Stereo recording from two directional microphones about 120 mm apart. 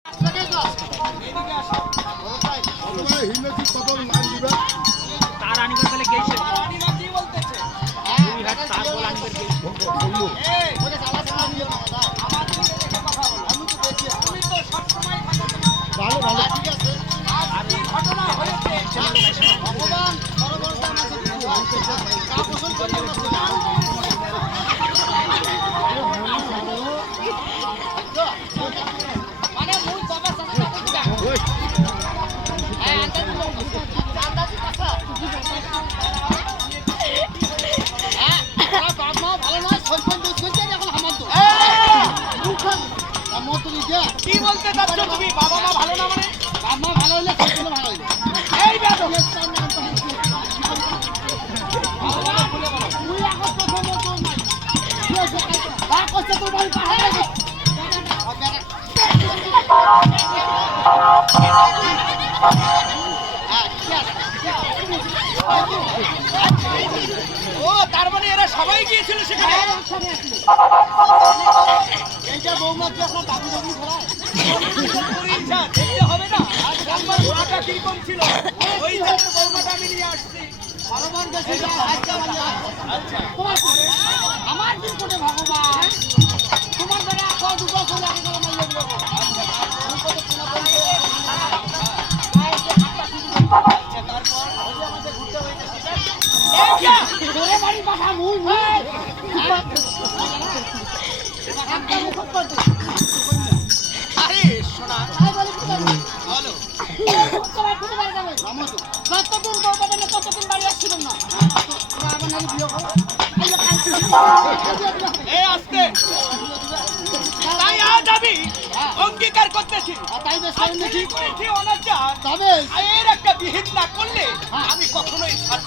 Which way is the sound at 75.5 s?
45° left (ahead or behind).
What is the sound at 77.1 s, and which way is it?
Speech, 40° left (ahead or behind).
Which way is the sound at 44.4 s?
20° left (ahead or behind).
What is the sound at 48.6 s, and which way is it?
Run, 30° left (ahead or behind).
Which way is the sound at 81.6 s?
40° left (ahead or behind).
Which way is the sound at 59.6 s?
10° left (ahead or behind).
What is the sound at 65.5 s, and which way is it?
Goose, 55° left (ahead or behind).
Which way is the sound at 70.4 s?
25° left (ahead or behind).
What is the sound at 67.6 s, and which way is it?
Speech, 55° left (ahead or behind).